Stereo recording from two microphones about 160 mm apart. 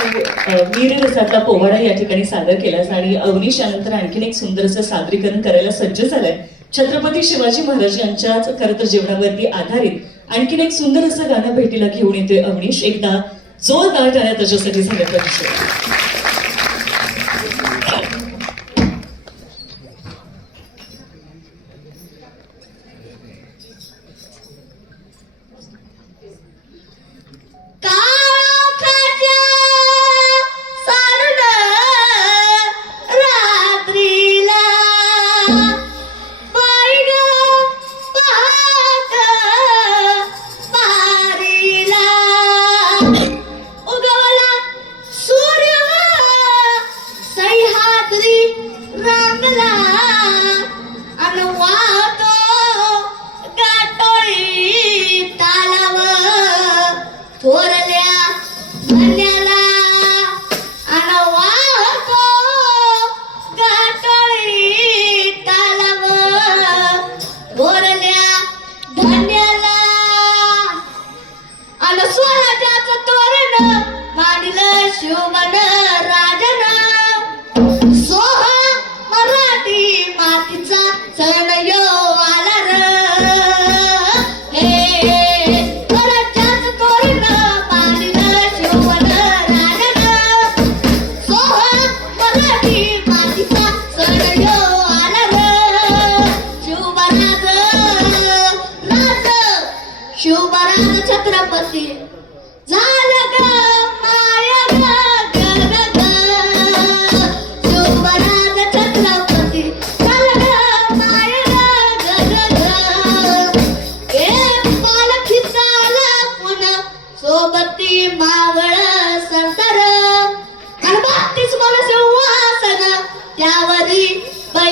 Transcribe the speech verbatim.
मी रे रसातला पोवाडा या ठिकाणी सादर केलास आणि अवनीश यानंतर आणखीन एक सुंदर असं सादरीकरण करायला सज्ज झालंय. छत्रपती शिवाजी महाराज यांच्याच खरं तर जीवनावरती आधारित आणखीन एक सुंदर असं गाणं भेटीला घेऊन येतोय अवनीश. एकदा जोरदार टाळ्या त्याच्यासाठी झाल्या पाहिजे. छत्रपती झालं ग माया ग ग ग शिवराज छत्रपती झालं ग माया ग ग ग ए पालखी चाला पुन्हा सोबती मावळ सरदार आणि बत्तीस मला सिंहासन त्यावरी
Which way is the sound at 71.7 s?
50° right (ahead or behind).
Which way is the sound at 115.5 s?
50° right (ahead or behind).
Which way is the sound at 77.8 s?
50° right (ahead or behind).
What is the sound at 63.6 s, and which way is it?
Female singing, 50° right (ahead or behind).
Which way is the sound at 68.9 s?
45° right (ahead or behind).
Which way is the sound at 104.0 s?
50° right (ahead or behind).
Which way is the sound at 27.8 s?
55° right (ahead or behind).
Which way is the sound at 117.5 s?
50° right (ahead or behind).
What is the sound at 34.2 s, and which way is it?
Female singing, 55° right (ahead or behind).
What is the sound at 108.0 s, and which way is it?
Child singing, 50° right (ahead or behind).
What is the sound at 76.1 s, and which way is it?
Child singing, 50° right (ahead or behind).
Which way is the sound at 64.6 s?
50° right (ahead or behind).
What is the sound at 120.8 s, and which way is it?
Music, 55° right (ahead or behind).